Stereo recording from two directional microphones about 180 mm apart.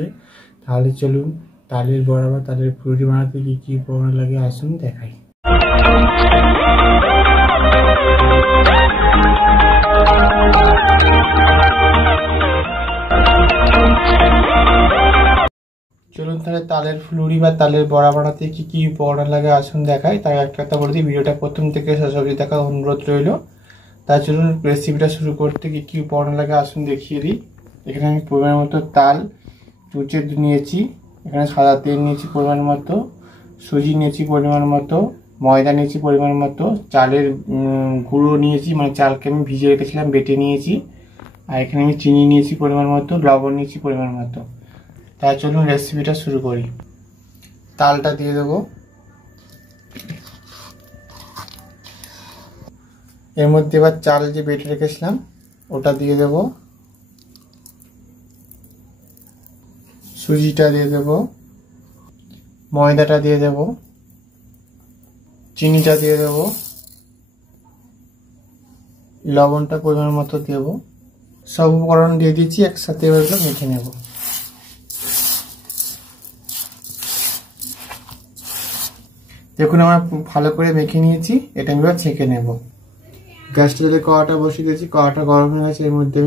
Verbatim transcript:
তাহলে চলুন তালের বড়া বা তালের ফুলুরি বানাতে কি কি উপকরণ লাগে আসুন দেখাই। চলুন তাহলে তালের ফুলুরি বা তালের বড়া বানাতে কি কি উপকরণ লাগে আসুন দেখাই। তাই একটা কথা বলে দিই, ভিডিওটা প্রথম থেকে শেষ অবধি দেখার অনুরোধ রইল। তাই চলুন রেসিপিটা শুরু করতে কি কি উপকরণ লাগে আসুন দেখিয়ে দিই। এখানে আমি পরিমাণ মতো তাল চুচে নিয়েছি, এখানে সাদা তেল নিয়েছি পরিমাণ মতো, সুজি নিয়েছি পরিমাণ মতো, ময়দা নিয়েছি পরিমাণ মতো, চালের গুঁড়ো নিয়েছি মানে চালকে আমি ভিজে রেখেছিলাম বেটে নিয়েছি, আর এখানে আমি চিনি নিয়েছি পরিমাণ মতো, লবণ নিয়েছি পরিমাণ মতো। তাই চলুন রেসিপিটা শুরু করি। তালটা দিয়ে দেবো, এর মধ্যে এবার চাল যে বেটে রেখেছিলাম ওটা দিয়ে দেব, সুজিটা দিয়ে দেব, ময়দাটা দিয়ে দেব, চিনিটা দিয়ে দেব, লবণটা পরিমাণ মতো দেব, সব উপকরণ দিয়ে দিচ্ছি একসাথে এবার মেখে নেব। দেখুন আমরা ভালো করে মেখে নিয়েছি, এটা আমি এবার ছেঁকে নেব। গ্যাসটা যদি কড়াটা বসিয়ে দিয়েছি, কড়াটা গরম হয়ে গেছে, এর মধ্যে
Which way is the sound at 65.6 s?
15° left (ahead or behind).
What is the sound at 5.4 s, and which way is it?
Music, centre (ahead or behind).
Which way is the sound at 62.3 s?
15° left (ahead or behind).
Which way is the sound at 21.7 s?
10° right (ahead or behind).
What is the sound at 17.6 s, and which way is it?
Speech, 10° right (ahead or behind).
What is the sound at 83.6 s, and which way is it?
Speech, 25° right (ahead or behind).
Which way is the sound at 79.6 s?
15° right (ahead or behind).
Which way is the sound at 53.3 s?
15° left (ahead or behind).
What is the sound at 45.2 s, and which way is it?
Speech, 20° right (ahead or behind).